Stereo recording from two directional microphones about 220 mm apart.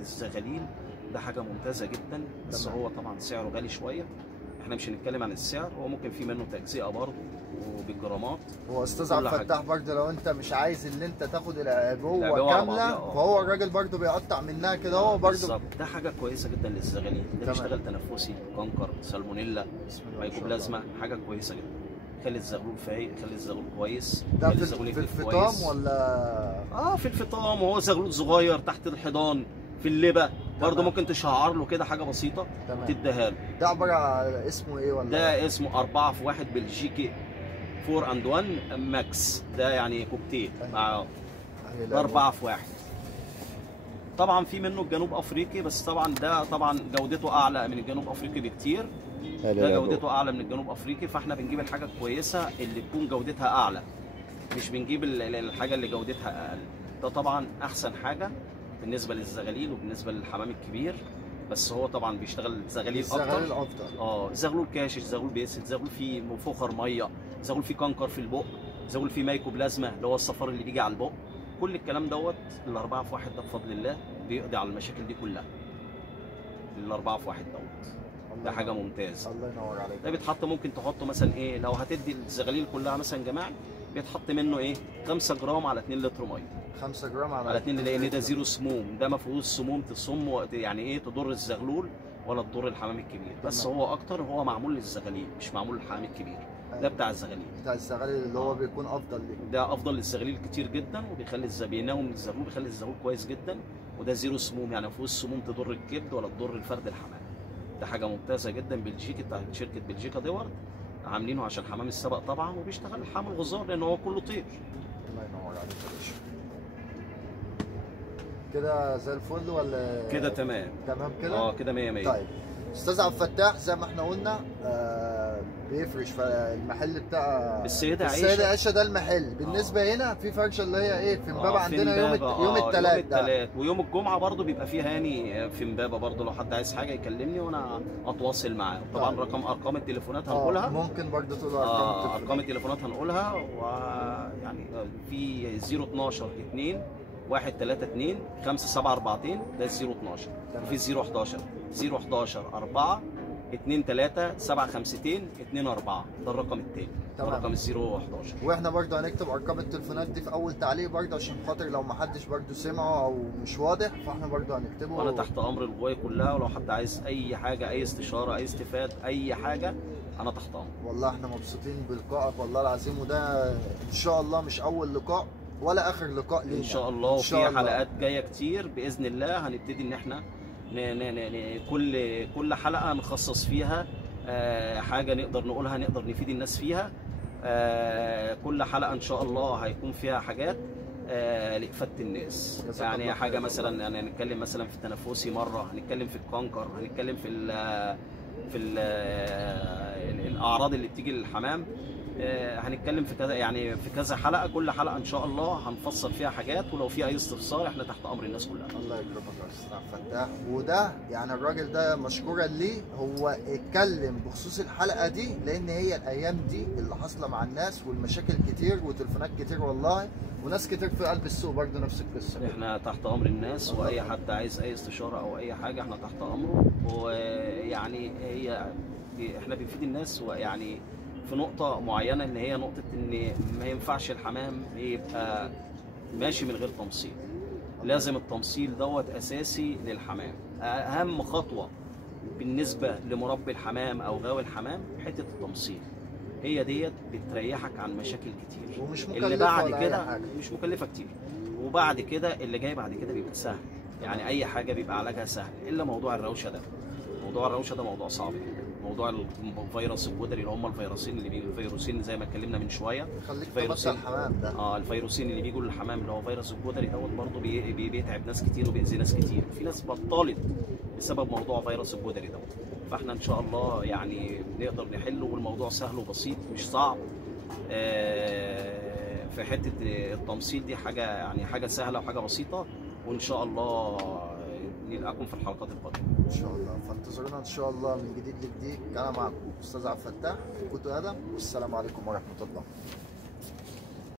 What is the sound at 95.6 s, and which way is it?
A man's voice, 10° left (ahead or behind).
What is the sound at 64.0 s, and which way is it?
Speech, 5° left (ahead or behind).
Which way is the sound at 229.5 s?
5° left (ahead or behind).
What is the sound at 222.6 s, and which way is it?
A man's voice, 5° left (ahead or behind).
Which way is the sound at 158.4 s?
15° right (ahead or behind).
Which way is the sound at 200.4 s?
5° left (ahead or behind).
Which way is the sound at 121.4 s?
5° left (ahead or behind).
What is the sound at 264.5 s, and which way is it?
Speech, 10° left (ahead or behind).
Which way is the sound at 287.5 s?
15° right (ahead or behind).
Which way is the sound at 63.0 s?
15° right (ahead or behind).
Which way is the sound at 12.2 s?
10° left (ahead or behind).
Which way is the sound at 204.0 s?
5° left (ahead or behind).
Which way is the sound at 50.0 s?
5° left (ahead or behind).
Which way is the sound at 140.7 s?
15° right (ahead or behind).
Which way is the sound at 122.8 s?
15° right (ahead or behind).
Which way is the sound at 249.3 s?
5° left (ahead or behind).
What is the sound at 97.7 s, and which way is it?
Speech, 15° right (ahead or behind).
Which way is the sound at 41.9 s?
10° left (ahead or behind).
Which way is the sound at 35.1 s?
5° left (ahead or behind).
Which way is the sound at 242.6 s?
10° left (ahead or behind).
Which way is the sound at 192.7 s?
5° left (ahead or behind).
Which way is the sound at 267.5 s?
5° left (ahead or behind).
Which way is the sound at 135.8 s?
5° left (ahead or behind).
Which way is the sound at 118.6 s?
15° right (ahead or behind).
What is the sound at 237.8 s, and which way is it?
Speech, 5° left (ahead or behind).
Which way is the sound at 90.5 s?
5° left (ahead or behind).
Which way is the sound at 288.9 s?
15° right (ahead or behind).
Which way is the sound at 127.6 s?
5° left (ahead or behind).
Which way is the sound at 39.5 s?
5° left (ahead or behind).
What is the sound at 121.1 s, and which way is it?
Speech, 15° right (ahead or behind).